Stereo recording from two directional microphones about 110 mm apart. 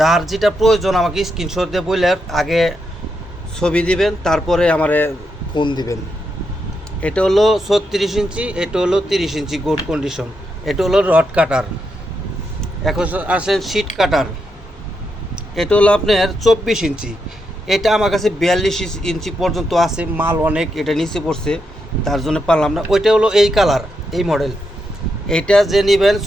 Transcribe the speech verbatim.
আর যেটা প্রয়োজন আমাকে স্ক্রিনশট দিয়ে বললে আগে ছবি দিবেন, তারপরে আমারে ফোন দিবেন। এটা হলো ছত্রিশ ইঞ্চি, এটা হলো তিরিশ ইঞ্চি গুড কন্ডিশন। এটা হলো রড কাটার। এখন আসেন শিট কাটার। এটা হলো আপনার চব্বিশ ইঞ্চি। এটা আমার কাছে বিয়াল্লিশ ইঞ্চি পর্যন্ত আছে, মাল অনেক এটা নিচে পড়ছে, তার জন্য পারলাম না। ওইটা হলো এই কালার, এই মডেল। এটা যে নেবেন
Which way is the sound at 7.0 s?
10° left (ahead or behind).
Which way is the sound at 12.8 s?
Centre (ahead or behind).